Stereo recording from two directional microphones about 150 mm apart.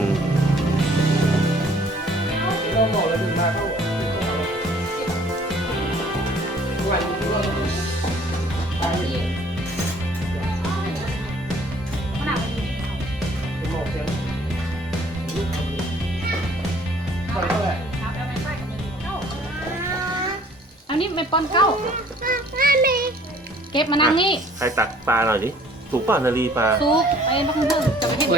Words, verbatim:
อันนี้เป็นปอนเก้าเก็บมานั่งนี่ใครตักปลาหน่อยดิถูกป่ะนาลีปลาถูกไปบ้างเพิ่งจะไปให้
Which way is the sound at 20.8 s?
35° left (ahead or behind).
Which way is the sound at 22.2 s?
70° right (ahead or behind).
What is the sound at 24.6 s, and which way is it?
Speech, 20° right (ahead or behind).